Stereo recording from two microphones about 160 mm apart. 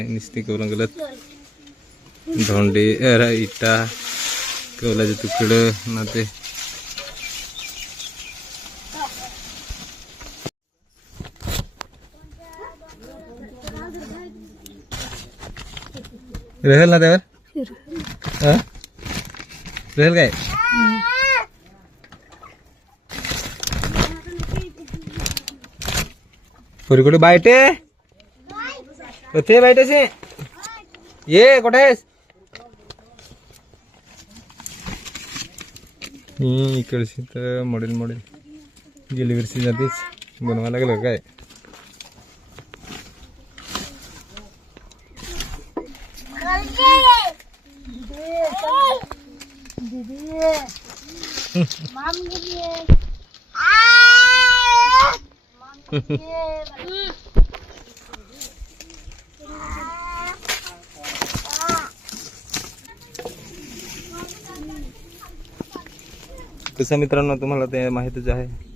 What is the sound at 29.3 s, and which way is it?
Speech, 15° left (ahead or behind).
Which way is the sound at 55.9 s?
5° left (ahead or behind).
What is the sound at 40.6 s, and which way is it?
Speech, 5° right (ahead or behind).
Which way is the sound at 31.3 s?
5° left (ahead or behind).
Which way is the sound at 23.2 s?
30° right (ahead or behind).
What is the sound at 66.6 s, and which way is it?
Speech, 15° left (ahead or behind).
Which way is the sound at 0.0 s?
5° right (ahead or behind).